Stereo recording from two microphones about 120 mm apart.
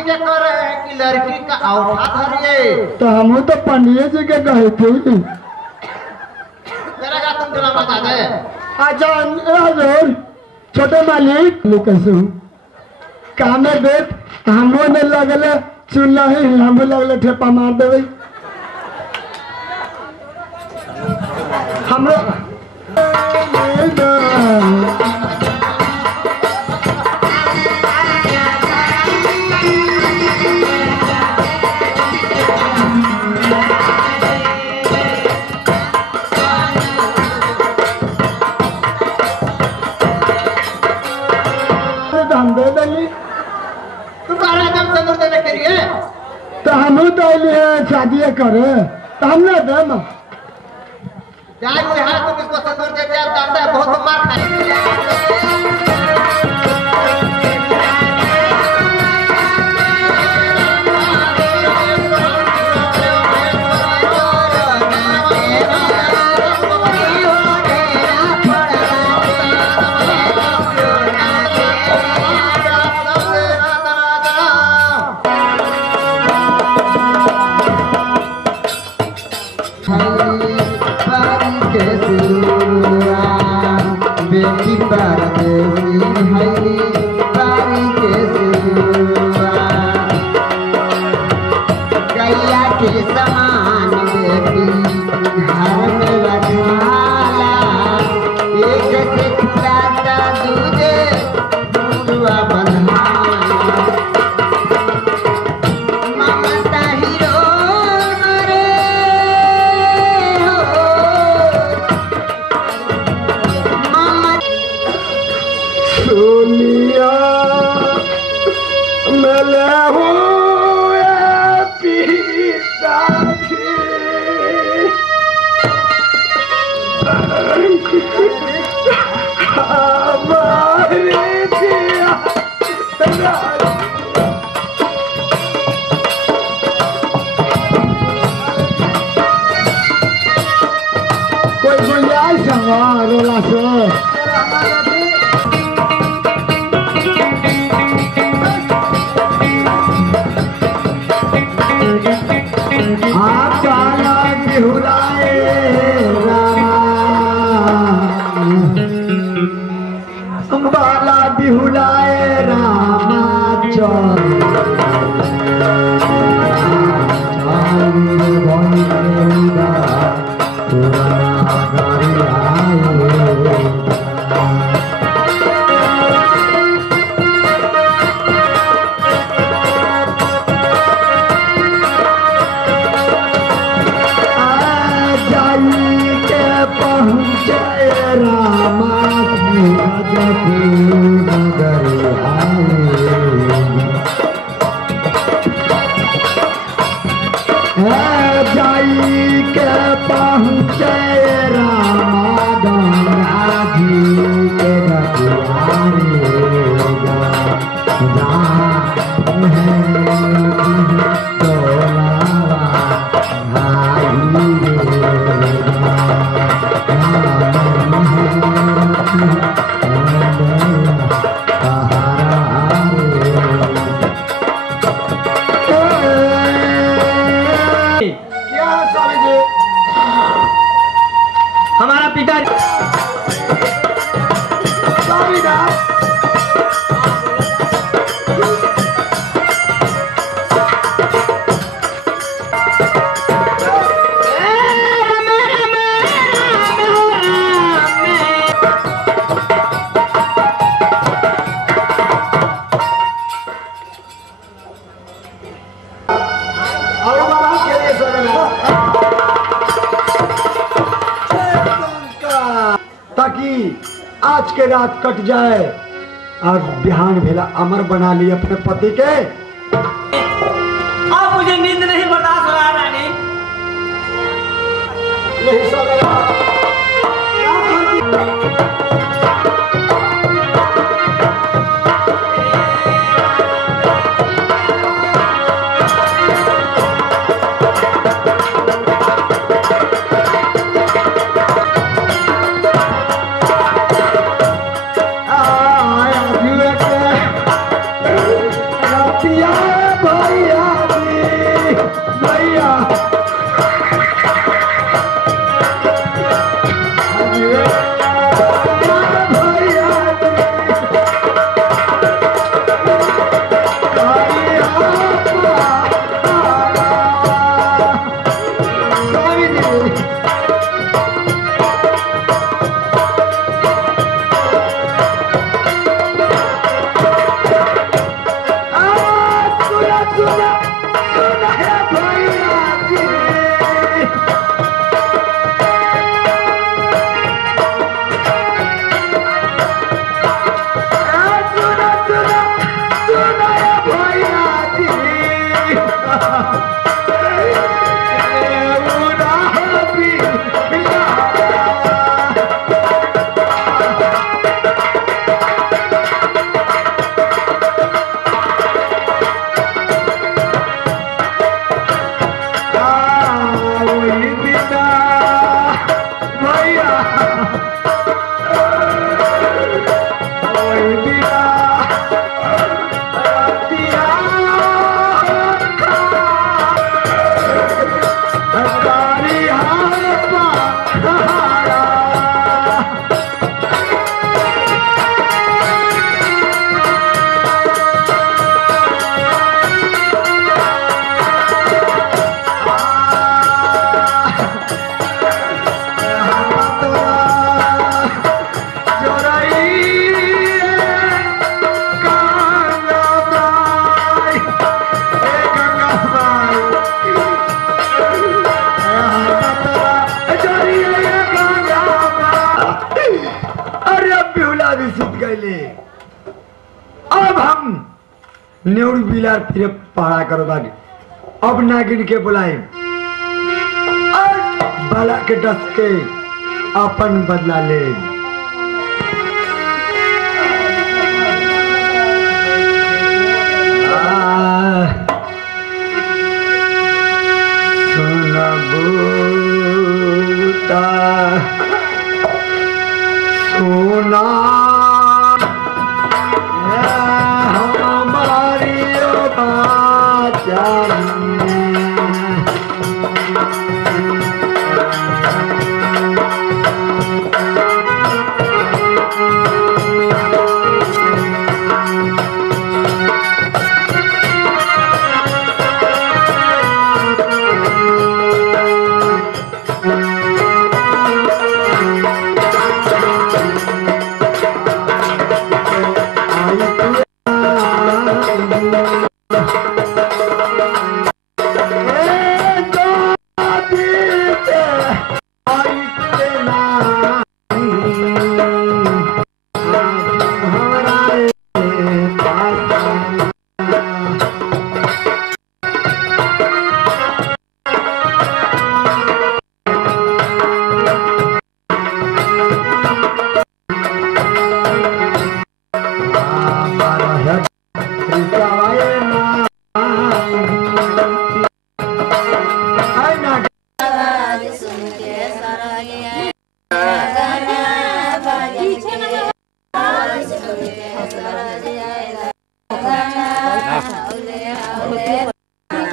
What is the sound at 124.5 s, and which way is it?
Music, 5° right (ahead or behind).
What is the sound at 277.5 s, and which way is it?
Music, 5° right (ahead or behind).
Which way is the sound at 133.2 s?
Centre (ahead or behind).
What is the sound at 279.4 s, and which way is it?
Music, 40° right (ahead or behind).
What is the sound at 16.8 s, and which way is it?
A man's voice, 5° right (ahead or behind).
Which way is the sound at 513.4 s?
Centre (ahead or behind).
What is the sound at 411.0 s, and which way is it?
Music, 35° right (ahead or behind).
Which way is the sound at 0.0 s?
5° right (ahead or behind).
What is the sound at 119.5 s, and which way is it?
Music, 5° right (ahead or behind).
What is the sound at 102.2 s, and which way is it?
Music, centre (ahead or behind).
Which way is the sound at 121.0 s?
5° right (ahead or behind).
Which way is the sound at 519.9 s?
Centre (ahead or behind).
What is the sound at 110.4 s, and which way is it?
Music, 40° right (ahead or behind).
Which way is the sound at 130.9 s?
5° right (ahead or behind).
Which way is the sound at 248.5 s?
40° right (ahead or behind).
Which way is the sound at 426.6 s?
35° right (ahead or behind).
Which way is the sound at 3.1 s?
5° right (ahead or behind).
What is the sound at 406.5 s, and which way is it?
Music, 30° right (ahead or behind).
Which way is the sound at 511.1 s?
5° right (ahead or behind).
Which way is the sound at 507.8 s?
30° right (ahead or behind).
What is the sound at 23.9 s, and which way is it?
Music, 5° right (ahead or behind).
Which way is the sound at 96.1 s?
40° right (ahead or behind).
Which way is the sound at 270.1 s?
5° right (ahead or behind).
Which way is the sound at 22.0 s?
5° right (ahead or behind).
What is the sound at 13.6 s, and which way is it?
A man's voice, 5° right (ahead or behind).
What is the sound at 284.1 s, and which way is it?
Music, 5° right (ahead or behind).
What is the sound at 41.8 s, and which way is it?
Music, 35° right (ahead or behind).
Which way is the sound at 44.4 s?
5° right (ahead or behind).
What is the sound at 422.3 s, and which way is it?
Music, 35° right (ahead or behind).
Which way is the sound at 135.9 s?
Centre (ahead or behind).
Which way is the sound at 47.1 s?
5° right (ahead or behind).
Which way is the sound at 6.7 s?
5° right (ahead or behind).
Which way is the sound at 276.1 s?
5° right (ahead or behind).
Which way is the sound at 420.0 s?
35° right (ahead or behind).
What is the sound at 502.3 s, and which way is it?
Music, 35° right (ahead or behind).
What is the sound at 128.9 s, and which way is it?
Music, 40° right (ahead or behind).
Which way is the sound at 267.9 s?
5° right (ahead or behind).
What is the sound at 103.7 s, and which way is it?
Music, 40° right (ahead or behind).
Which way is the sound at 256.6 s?
5° right (ahead or behind).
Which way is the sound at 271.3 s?
Centre (ahead or behind).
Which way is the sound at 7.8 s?
5° right (ahead or behind).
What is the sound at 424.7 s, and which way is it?
Speech, 35° right (ahead or behind).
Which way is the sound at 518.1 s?
5° left (ahead or behind).